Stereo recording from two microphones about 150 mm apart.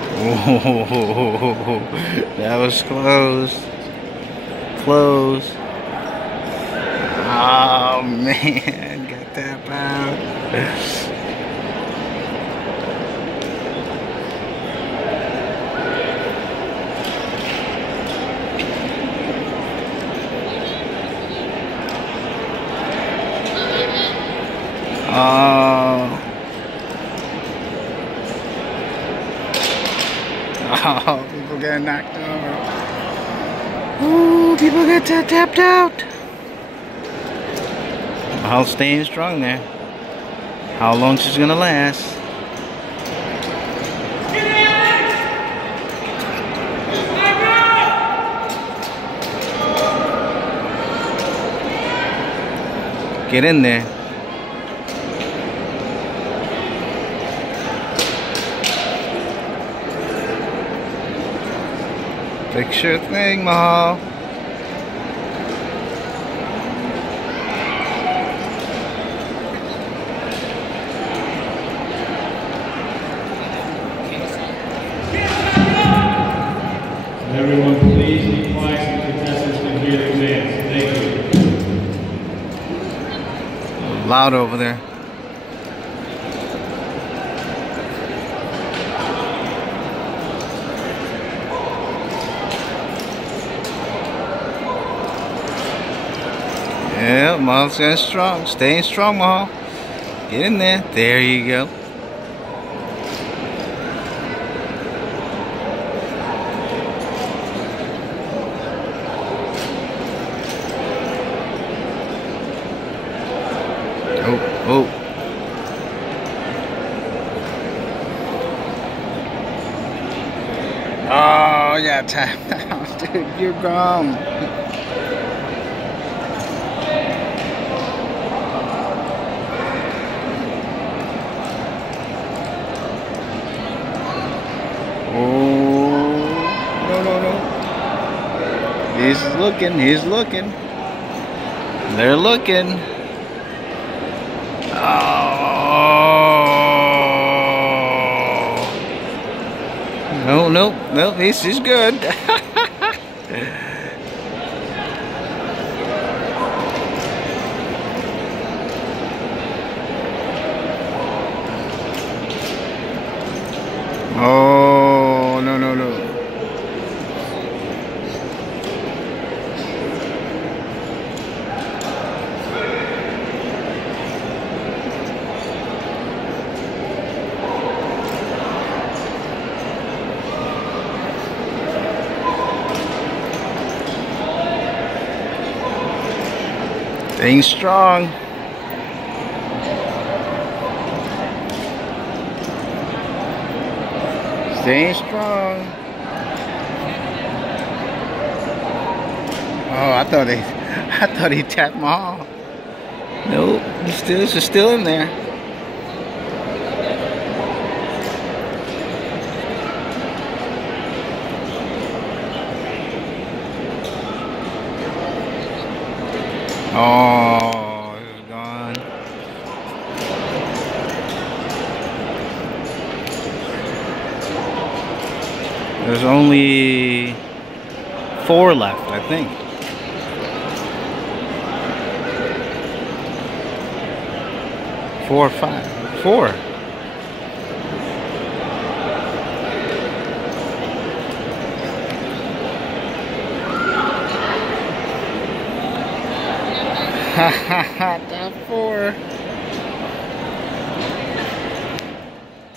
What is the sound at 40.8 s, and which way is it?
Speech, 5° left (ahead or behind).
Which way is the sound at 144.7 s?
5° left (ahead or behind).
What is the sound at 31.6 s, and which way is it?
Speech, centre (ahead or behind).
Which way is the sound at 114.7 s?
5° left (ahead or behind).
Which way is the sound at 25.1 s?
10° left (ahead or behind).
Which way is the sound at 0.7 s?
Centre (ahead or behind).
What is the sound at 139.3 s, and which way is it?
Speech, 5° left (ahead or behind).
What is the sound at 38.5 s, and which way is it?
Speech, 10° left (ahead or behind).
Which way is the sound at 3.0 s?
15° left (ahead or behind).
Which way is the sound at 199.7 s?
Centre (ahead or behind).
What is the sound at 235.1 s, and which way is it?
A man's voice, centre (ahead or behind).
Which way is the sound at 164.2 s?
Centre (ahead or behind).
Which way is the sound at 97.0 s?
5° left (ahead or behind).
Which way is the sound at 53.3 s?
5° left (ahead or behind).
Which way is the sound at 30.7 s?
15° left (ahead or behind).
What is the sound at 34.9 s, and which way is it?
Speech, centre (ahead or behind).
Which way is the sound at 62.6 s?
5° left (ahead or behind).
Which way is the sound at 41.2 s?
20° left (ahead or behind).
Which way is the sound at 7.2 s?
15° left (ahead or behind).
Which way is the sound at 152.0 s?
5° left (ahead or behind).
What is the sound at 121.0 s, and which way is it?
Sheep, 5° left (ahead or behind).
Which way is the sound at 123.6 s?
5° left (ahead or behind).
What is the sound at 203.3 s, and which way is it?
Speech, centre (ahead or behind).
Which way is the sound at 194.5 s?
5° left (ahead or behind).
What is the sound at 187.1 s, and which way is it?
Speech, centre (ahead or behind).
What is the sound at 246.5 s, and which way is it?
Vehicle, centre (ahead or behind).